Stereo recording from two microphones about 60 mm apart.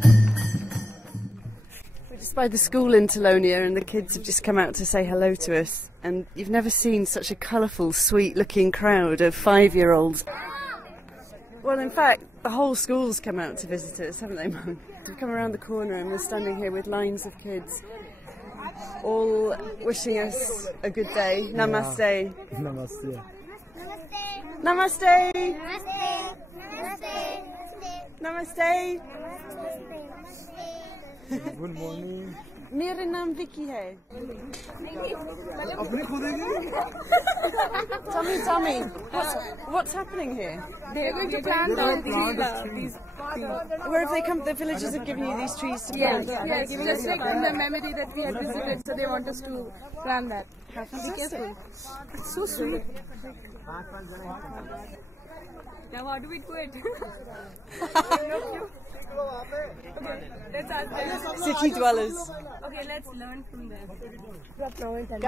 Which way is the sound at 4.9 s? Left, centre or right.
Left.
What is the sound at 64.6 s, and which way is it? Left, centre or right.
Speech, right.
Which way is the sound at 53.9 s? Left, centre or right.
Left.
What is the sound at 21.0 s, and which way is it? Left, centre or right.
Speech, right.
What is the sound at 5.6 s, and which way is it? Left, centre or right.
A woman's voice, centre.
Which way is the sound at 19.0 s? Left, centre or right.
Left.